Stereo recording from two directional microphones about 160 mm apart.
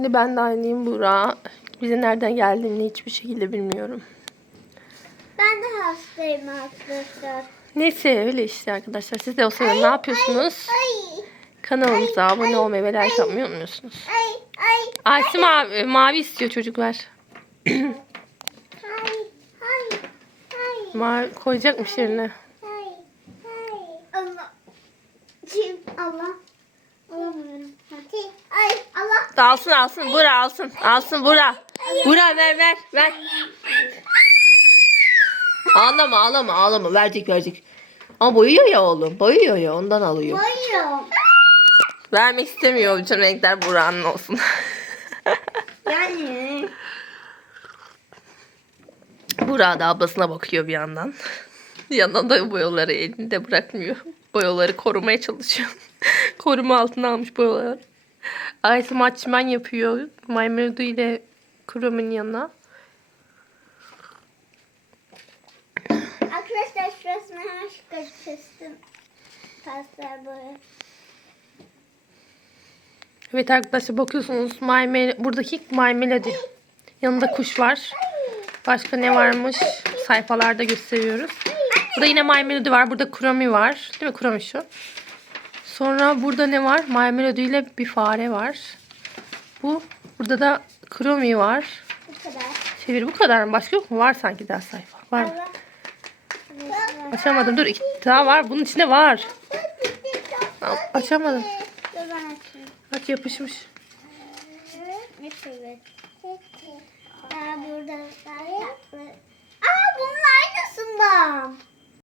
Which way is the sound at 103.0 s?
5° left (ahead or behind).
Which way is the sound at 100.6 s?
10° right (ahead or behind).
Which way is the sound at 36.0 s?
50° left (ahead or behind).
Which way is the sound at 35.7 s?
30° left (ahead or behind).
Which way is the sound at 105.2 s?
5° right (ahead or behind).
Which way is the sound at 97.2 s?
10° right (ahead or behind).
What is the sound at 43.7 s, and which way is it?
Speech, 10° left (ahead or behind).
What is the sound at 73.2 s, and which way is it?
A woman's voice, 10° left (ahead or behind).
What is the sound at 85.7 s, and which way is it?
Speech, 5° right (ahead or behind).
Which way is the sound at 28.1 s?
25° left (ahead or behind).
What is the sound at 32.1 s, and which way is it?
Speech, 45° left (ahead or behind).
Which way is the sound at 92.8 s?
5° right (ahead or behind).